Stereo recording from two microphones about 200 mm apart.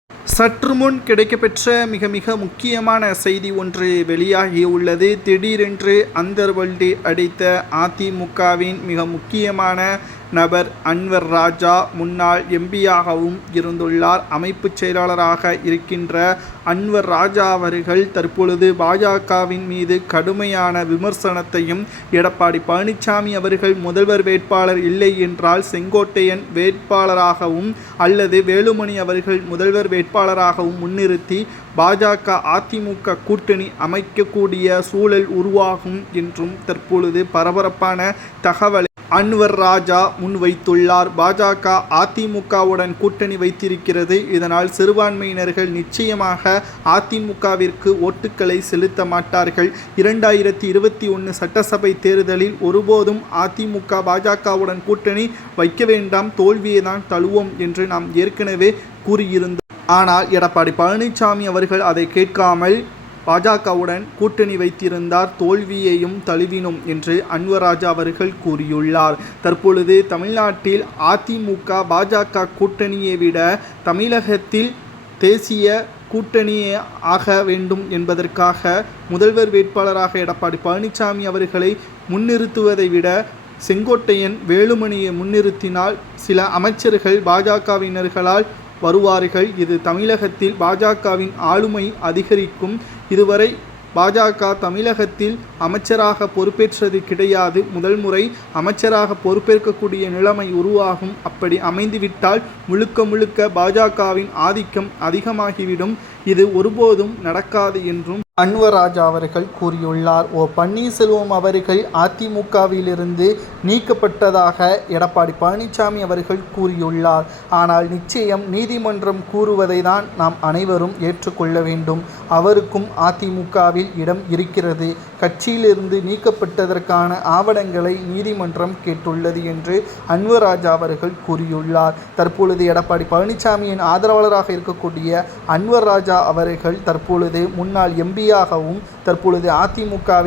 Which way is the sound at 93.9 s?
15° left (ahead or behind).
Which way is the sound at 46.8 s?
15° left (ahead or behind).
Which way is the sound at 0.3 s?
10° left (ahead or behind).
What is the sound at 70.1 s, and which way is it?
Speech, 10° left (ahead or behind).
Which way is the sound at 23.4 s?
10° left (ahead or behind).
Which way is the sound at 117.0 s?
15° left (ahead or behind).